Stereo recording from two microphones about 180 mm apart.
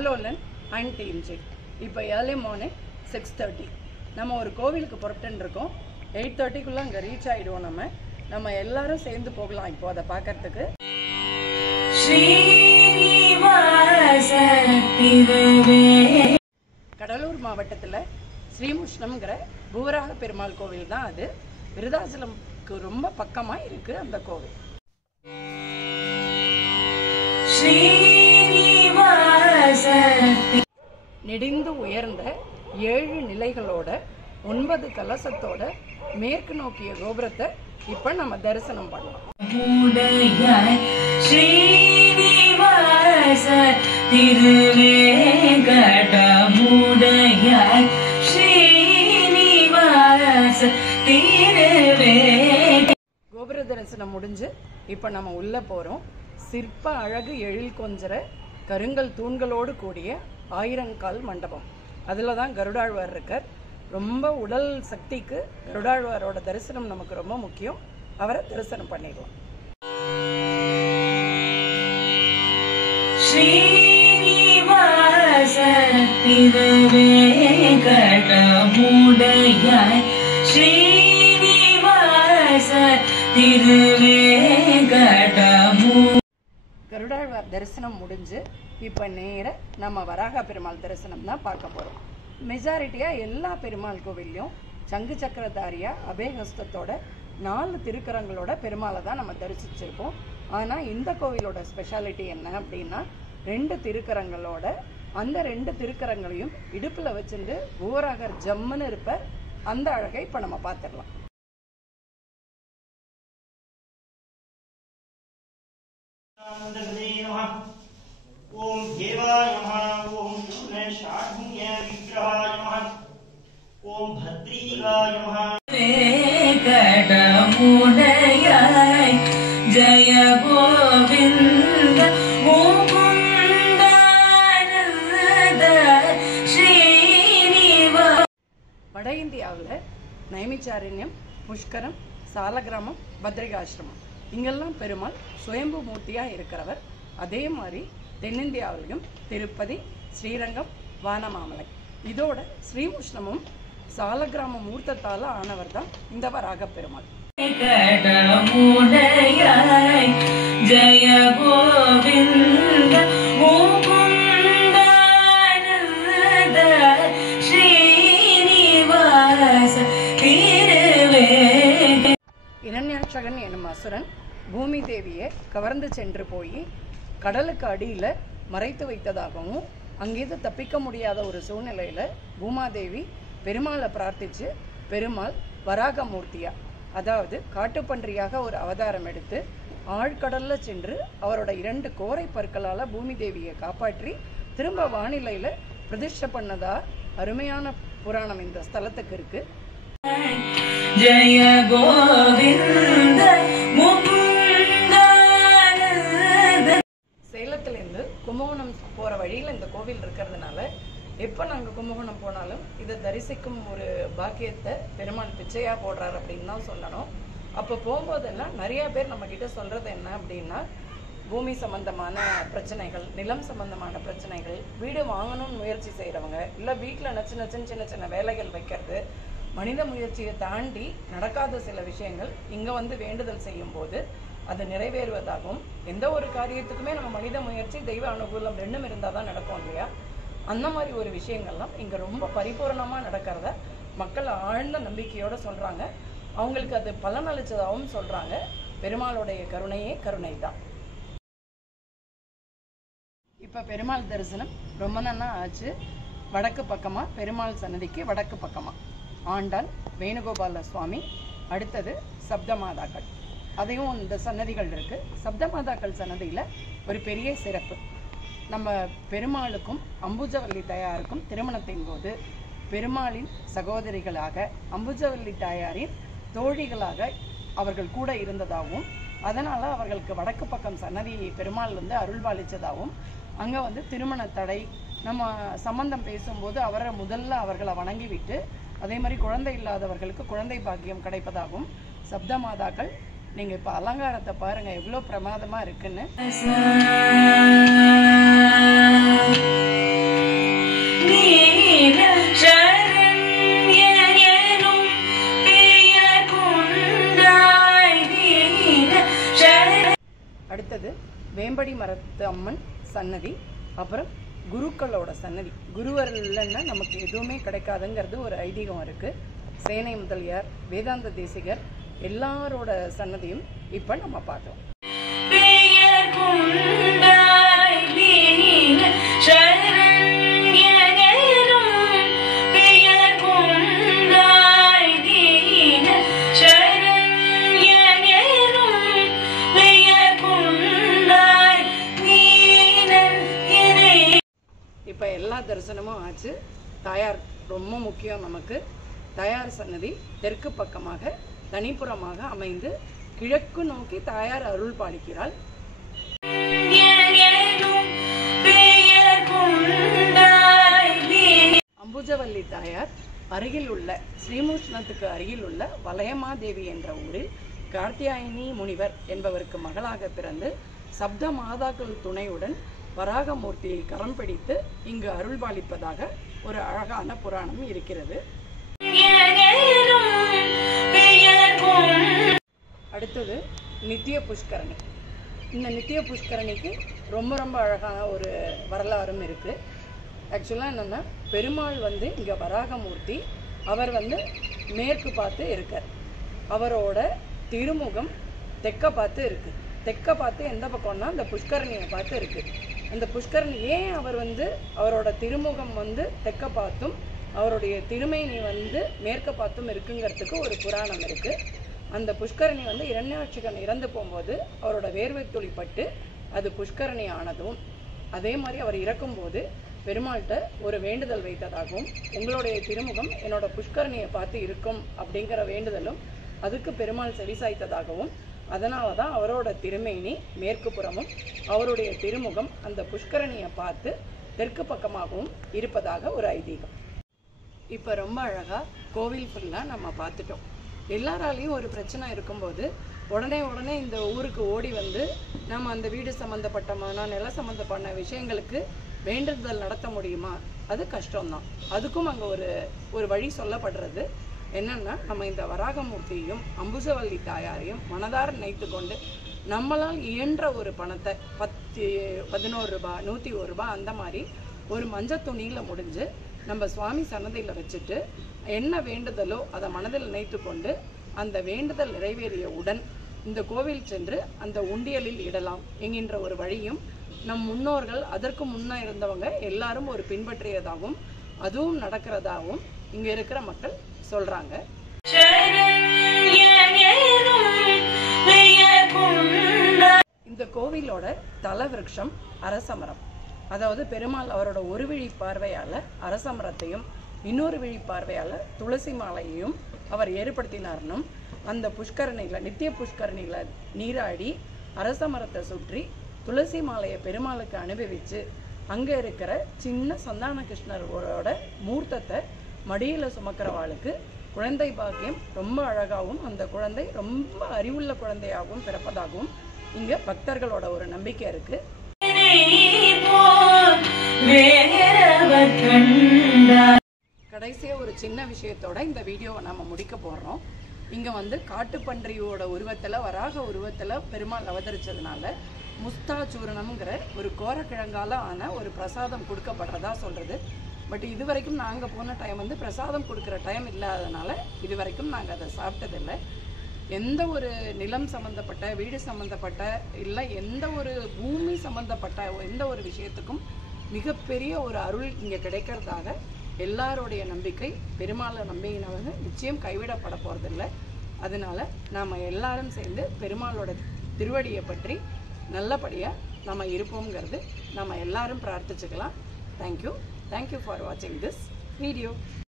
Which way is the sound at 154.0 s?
15° left (ahead or behind).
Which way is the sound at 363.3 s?
5° right (ahead or behind).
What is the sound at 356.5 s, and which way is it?
Music, 60° left (ahead or behind).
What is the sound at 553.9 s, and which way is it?
A woman's voice, 5° right (ahead or behind).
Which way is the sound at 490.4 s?
Centre (ahead or behind).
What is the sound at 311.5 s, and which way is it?
A woman's voice, 10° left (ahead or behind).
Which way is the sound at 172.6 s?
10° left (ahead or behind).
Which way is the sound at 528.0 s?
5° right (ahead or behind).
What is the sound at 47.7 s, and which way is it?
Music, 60° left (ahead or behind).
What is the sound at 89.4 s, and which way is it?
A woman's voice, 5° left (ahead or behind).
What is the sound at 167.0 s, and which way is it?
Music, 60° left (ahead or behind).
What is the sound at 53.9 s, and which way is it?
A man's voice, 10° left (ahead or behind).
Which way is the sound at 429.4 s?
Centre (ahead or behind).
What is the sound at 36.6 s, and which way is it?
Speech, 10° left (ahead or behind).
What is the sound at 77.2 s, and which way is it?
Carnatic music, 70° left (ahead or behind).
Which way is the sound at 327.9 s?
60° left (ahead or behind).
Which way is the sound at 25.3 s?
60° left (ahead or behind).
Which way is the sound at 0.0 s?
5° left (ahead or behind).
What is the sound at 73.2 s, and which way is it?
Music, 65° left (ahead or behind).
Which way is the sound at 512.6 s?
5° right (ahead or behind).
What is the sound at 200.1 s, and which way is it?
Music, 55° left (ahead or behind).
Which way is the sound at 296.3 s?
65° left (ahead or behind).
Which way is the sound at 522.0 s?
60° left (ahead or behind).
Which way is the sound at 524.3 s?
60° left (ahead or behind).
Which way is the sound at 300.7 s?
65° left (ahead or behind).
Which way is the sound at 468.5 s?
5° right (ahead or behind).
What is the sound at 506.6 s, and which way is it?
A woman's voice, centre (ahead or behind).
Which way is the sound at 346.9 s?
Centre (ahead or behind).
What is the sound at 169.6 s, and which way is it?
Music, 50° left (ahead or behind).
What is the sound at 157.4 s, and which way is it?
Carnatic music, 55° left (ahead or behind).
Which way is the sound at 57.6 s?
5° left (ahead or behind).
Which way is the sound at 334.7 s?
65° left (ahead or behind).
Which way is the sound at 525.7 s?
Centre (ahead or behind).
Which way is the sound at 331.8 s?
60° left (ahead or behind).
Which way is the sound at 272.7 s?
10° right (ahead or behind).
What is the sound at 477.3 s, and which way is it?
A man's voice, 5° right (ahead or behind).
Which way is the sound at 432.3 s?
Centre (ahead or behind).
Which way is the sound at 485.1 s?
Centre (ahead or behind).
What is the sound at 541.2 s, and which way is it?
A woman's voice, 10° right (ahead or behind).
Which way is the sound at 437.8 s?
Centre (ahead or behind).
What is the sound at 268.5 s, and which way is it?
Speech, 10° left (ahead or behind).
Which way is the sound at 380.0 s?
60° left (ahead or behind).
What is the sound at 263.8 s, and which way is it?
Speech, 10° left (ahead or behind).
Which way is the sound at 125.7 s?
65° left (ahead or behind).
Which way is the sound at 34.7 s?
10° left (ahead or behind).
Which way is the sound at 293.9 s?
5° right (ahead or behind).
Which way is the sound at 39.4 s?
55° left (ahead or behind).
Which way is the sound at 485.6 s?
65° left (ahead or behind).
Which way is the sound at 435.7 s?
Centre (ahead or behind).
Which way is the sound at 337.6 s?
60° left (ahead or behind).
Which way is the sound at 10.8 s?
65° left (ahead or behind).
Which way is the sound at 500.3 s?
5° left (ahead or behind).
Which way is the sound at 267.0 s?
5° right (ahead or behind).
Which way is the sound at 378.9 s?
60° left (ahead or behind).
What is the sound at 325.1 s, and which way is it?
Music, 55° left (ahead or behind).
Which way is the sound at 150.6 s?
15° left (ahead or behind).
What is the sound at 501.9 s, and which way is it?
A woman's voice, centre (ahead or behind).